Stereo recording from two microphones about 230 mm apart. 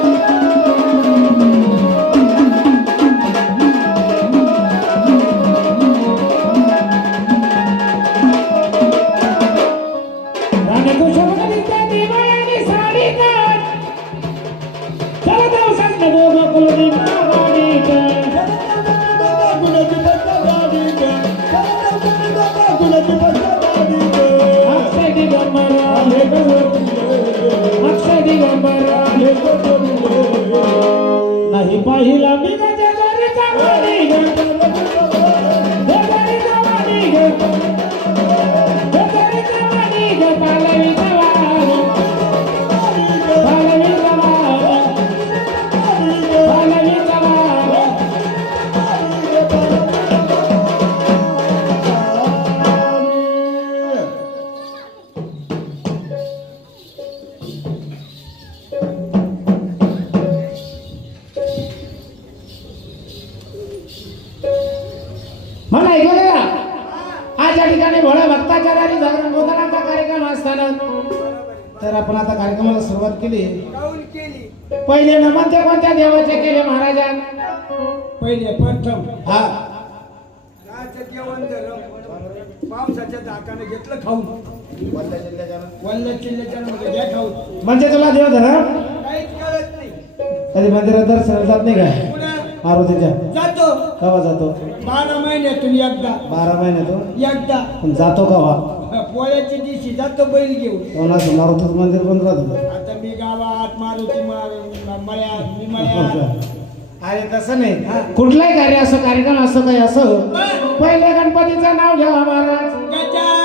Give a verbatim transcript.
नाही पाहिला मी गजगरीचा वाणी ग गजगरीचा वाणी ग गजगरीचा वाणी ग पालवीचा वाण पालवीचा वाण पालवीचा वाण मला ऐकू द्या आज या ठिकाणी भोळ्या भक्ताचार्यांनी जागरण गोंधळाचा कार्यक्रम असताना तर आपण आता कार्यक्रमाला सुरुवात केली पहिले नमन ते कोणत्या देवाचे केले महाराजा पहिले प्रथम हा राजचे जेवण धरम पावसाच्या दाकाने घेतलं खाऊन वल्ल्या जिल्ह्याच्या वल्ल्या जिल्ह्याच्या मध्ये घ्या खाऊन म्हणजे तुला देव धरम काहीच कळत नाही कधी मंदिरात दर्शन जात नाही काय मारुतीच्या जातो केव्हा जातो बारा महिन्यातून एकदा बारा महिन्यातून एकदा पण जातो केव्हा पोळ्याच्या दिवशी जातो बैल घेऊन कोणाचं मारुतीचं मंदिर बंद राहतं आता मी गावात मारुती मळ्या मी मळ्या अरे तसं नाही कुठलाही कार्य असं कार्यक्रम असं काही असं पहिले गणपतीचं नाव घ्यावा महाराज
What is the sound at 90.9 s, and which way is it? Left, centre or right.
A man's voice, left.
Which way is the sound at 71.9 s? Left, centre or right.
Left.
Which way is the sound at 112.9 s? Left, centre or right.
Left.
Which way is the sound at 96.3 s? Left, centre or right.
Left.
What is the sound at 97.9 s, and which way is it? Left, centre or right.
A man's voice, left.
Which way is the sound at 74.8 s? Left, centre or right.
Left.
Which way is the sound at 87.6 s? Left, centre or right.
Left.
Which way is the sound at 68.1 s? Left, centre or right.
Left.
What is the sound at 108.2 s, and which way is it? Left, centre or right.
A man's voice, left.